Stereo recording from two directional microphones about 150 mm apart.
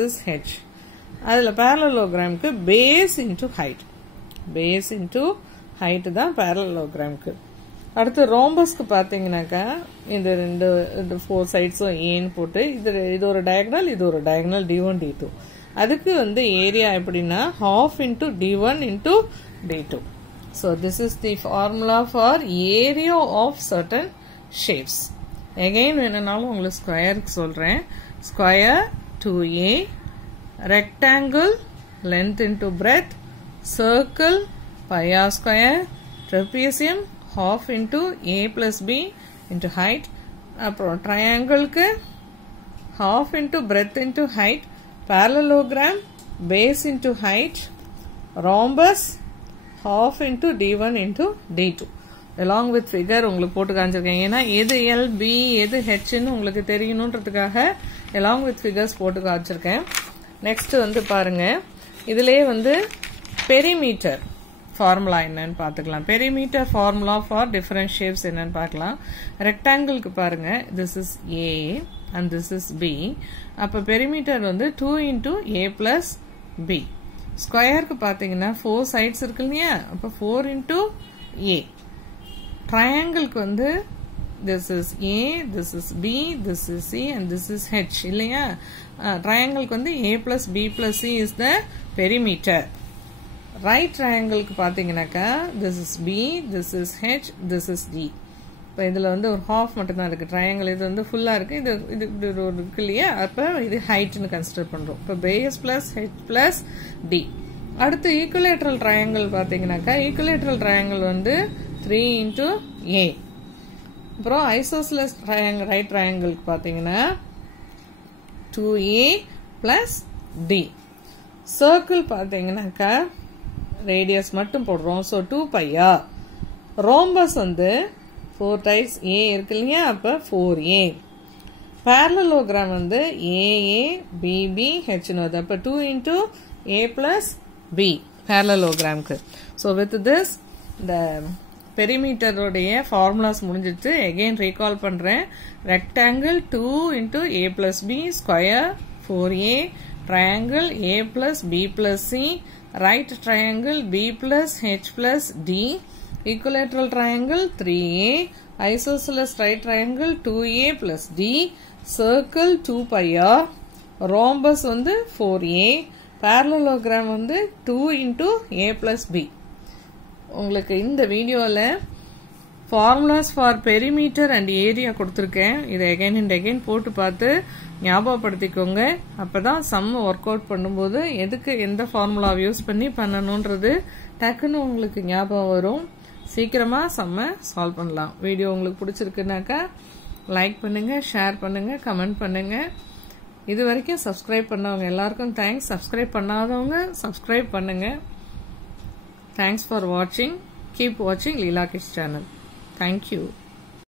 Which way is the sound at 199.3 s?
15° left (ahead or behind).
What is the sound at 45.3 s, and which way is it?
A woman's voice, 20° left (ahead or behind).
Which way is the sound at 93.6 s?
20° left (ahead or behind).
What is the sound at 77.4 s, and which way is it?
A woman's voice, 20° left (ahead or behind).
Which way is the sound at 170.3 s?
20° left (ahead or behind).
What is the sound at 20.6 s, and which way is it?
Speech, 25° left (ahead or behind).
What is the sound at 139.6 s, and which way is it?
A woman's voice, 10° left (ahead or behind).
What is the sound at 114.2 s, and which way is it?
A woman's voice, 25° left (ahead or behind).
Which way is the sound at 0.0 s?
15° left (ahead or behind).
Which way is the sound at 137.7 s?
10° left (ahead or behind).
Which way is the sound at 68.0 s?
15° left (ahead or behind).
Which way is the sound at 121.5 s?
20° left (ahead or behind).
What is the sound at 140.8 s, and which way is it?
Speech, 25° left (ahead or behind).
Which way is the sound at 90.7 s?
20° left (ahead or behind).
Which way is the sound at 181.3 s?
15° left (ahead or behind).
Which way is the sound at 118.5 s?
20° left (ahead or behind).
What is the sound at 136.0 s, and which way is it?
Speech, 20° left (ahead or behind).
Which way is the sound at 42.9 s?
20° left (ahead or behind).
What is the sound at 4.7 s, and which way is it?
A woman's voice, 15° left (ahead or behind).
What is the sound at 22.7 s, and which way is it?
A woman's voice, 30° left (ahead or behind).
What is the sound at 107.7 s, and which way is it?
Speech, 20° left (ahead or behind).